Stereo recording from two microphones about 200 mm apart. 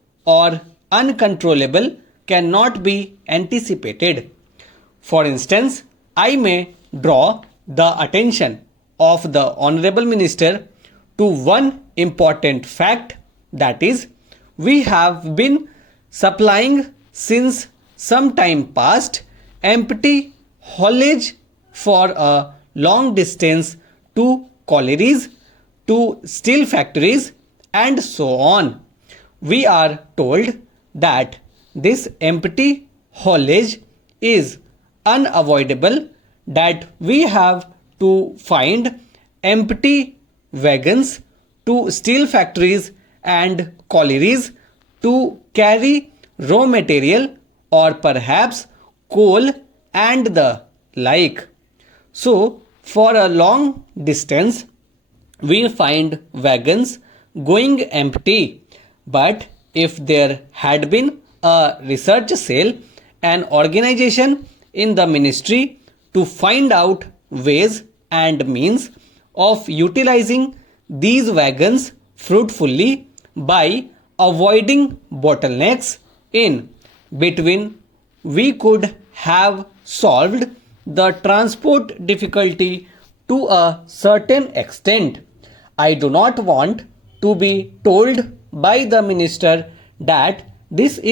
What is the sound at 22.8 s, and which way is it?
Speech, 40° right (ahead or behind).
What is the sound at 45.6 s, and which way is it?
Speech, 40° right (ahead or behind).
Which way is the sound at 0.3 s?
35° right (ahead or behind).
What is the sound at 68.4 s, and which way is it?
Speech, 35° right (ahead or behind).